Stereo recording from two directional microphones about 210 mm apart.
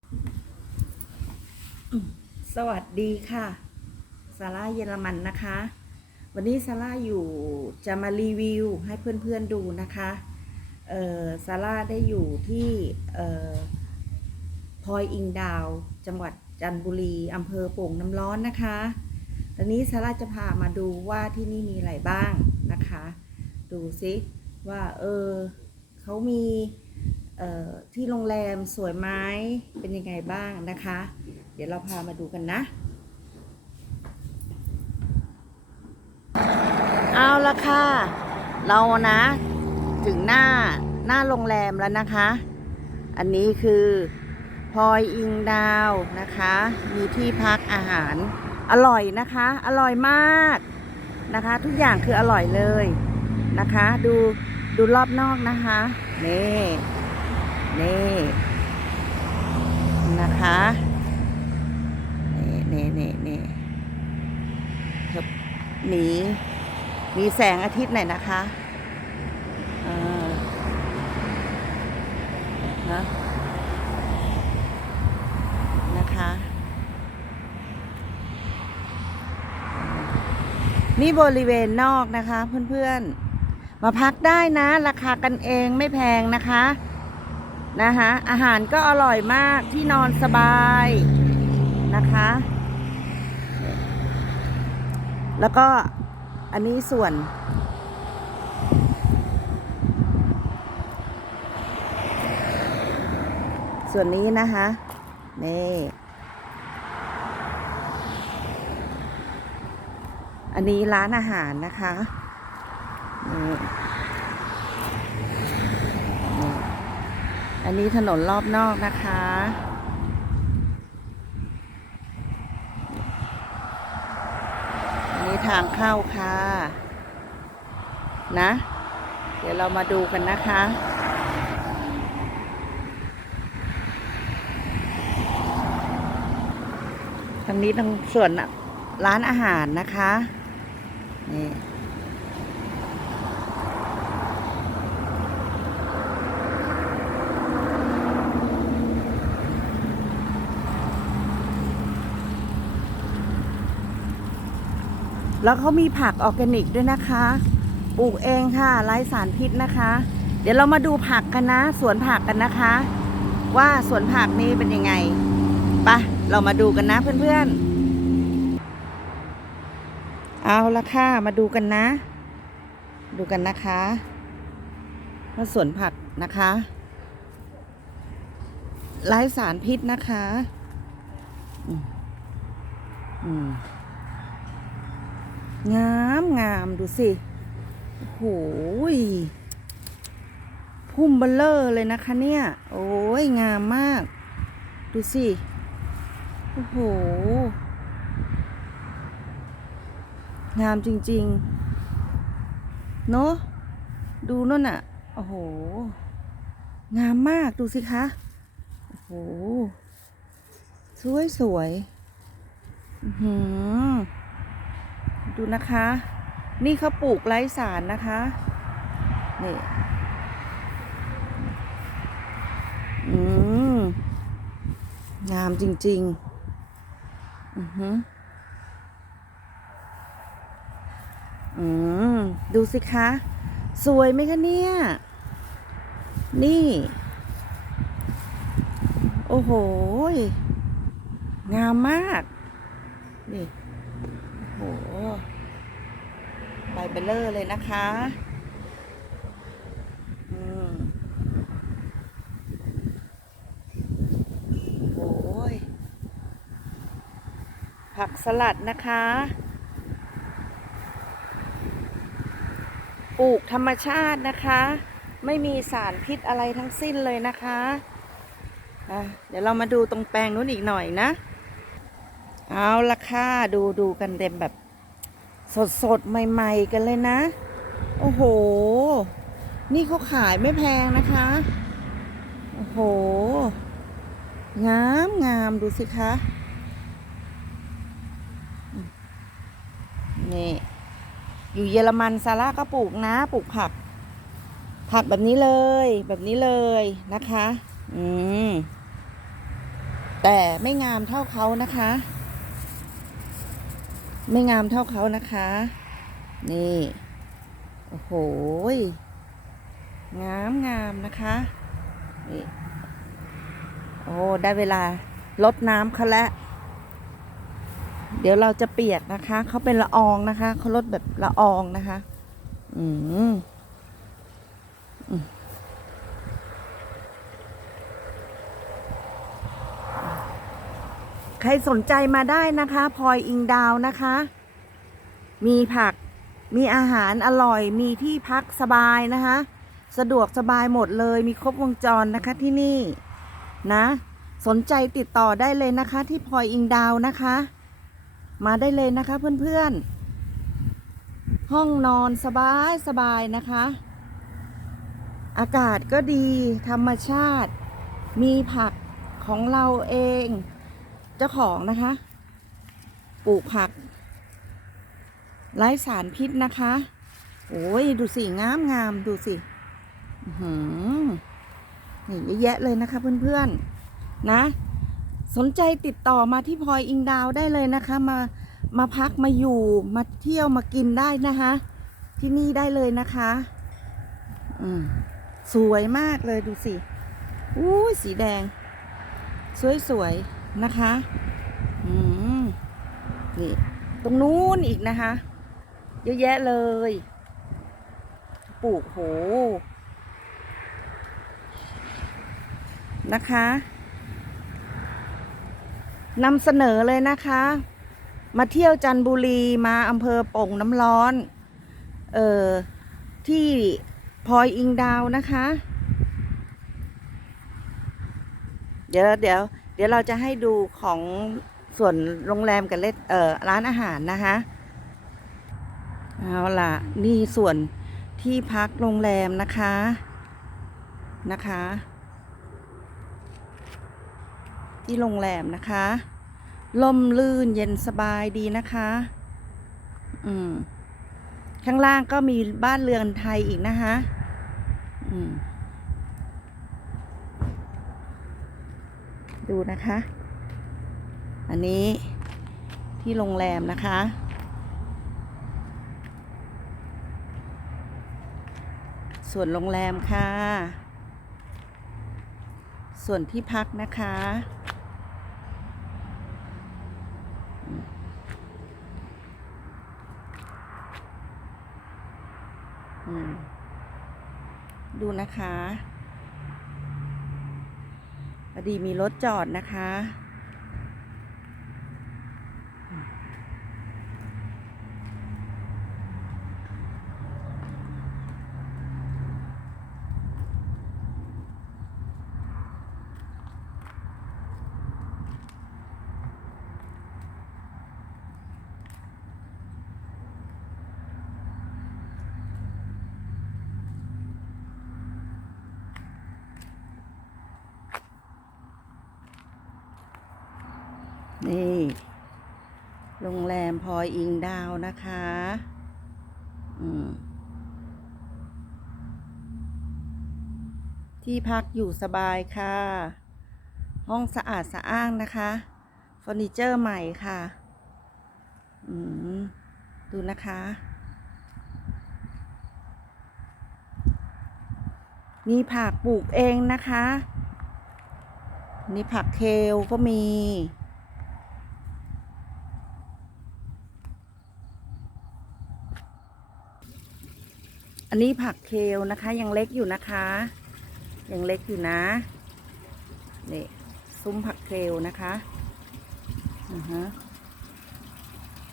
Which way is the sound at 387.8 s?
20° right (ahead or behind).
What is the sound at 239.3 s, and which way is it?
A woman's voice, 20° right (ahead or behind).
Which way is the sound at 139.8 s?
Centre (ahead or behind).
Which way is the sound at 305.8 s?
40° right (ahead or behind).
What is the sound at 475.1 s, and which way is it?
Speech, centre (ahead or behind).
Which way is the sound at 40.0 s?
5° left (ahead or behind).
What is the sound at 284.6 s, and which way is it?
Speech, 20° right (ahead or behind).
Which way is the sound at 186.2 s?
10° right (ahead or behind).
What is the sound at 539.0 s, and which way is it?
Speech, centre (ahead or behind).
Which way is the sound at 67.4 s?
5° left (ahead or behind).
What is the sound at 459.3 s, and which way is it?
Speech, 5° left (ahead or behind).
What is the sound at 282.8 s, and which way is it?
Speech, 20° right (ahead or behind).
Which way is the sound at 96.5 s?
10° right (ahead or behind).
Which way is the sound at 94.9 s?
10° right (ahead or behind).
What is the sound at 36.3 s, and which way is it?
Vehicle, 55° right (ahead or behind).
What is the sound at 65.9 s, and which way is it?
A woman's voice, centre (ahead or behind).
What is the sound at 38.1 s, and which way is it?
Vehicle, 55° right (ahead or behind).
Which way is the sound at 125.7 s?
5° right (ahead or behind).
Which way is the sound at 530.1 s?
Centre (ahead or behind).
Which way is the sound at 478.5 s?
5° right (ahead or behind).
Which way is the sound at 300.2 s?
20° right (ahead or behind).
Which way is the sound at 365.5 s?
25° right (ahead or behind).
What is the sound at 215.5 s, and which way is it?
Speech, 10° right (ahead or behind).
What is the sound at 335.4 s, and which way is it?
Speech, 5° right (ahead or behind).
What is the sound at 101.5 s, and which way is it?
Vehicle, 25° left (ahead or behind).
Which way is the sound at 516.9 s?
5° left (ahead or behind).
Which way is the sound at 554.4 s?
10° right (ahead or behind).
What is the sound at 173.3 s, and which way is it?
Speech, 15° right (ahead or behind).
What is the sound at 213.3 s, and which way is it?
Speech, 20° right (ahead or behind).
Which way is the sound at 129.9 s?
20° left (ahead or behind).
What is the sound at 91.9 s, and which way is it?
Speech, 10° right (ahead or behind).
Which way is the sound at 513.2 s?
5° left (ahead or behind).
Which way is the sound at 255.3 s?
Centre (ahead or behind).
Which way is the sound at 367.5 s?
45° right (ahead or behind).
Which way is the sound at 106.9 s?
Centre (ahead or behind).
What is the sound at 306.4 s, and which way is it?
Speech, 20° right (ahead or behind).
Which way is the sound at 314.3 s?
10° right (ahead or behind).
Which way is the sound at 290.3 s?
Centre (ahead or behind).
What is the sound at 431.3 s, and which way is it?
Speech, centre (ahead or behind).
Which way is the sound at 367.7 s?
25° right (ahead or behind).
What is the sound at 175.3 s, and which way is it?
Speech, 25° right (ahead or behind).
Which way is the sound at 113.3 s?
15° left (ahead or behind).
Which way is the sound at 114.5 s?
25° left (ahead or behind).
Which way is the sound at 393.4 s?
20° right (ahead or behind).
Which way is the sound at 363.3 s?
25° right (ahead or behind).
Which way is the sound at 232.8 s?
10° right (ahead or behind).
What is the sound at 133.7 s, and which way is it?
Waves, 50° left (ahead or behind).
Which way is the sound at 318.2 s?
25° right (ahead or behind).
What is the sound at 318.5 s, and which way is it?
Speech, 10° right (ahead or behind).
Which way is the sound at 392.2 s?
30° right (ahead or behind).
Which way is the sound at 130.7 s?
15° left (ahead or behind).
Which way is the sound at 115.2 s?
45° left (ahead or behind).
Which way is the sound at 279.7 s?
20° right (ahead or behind).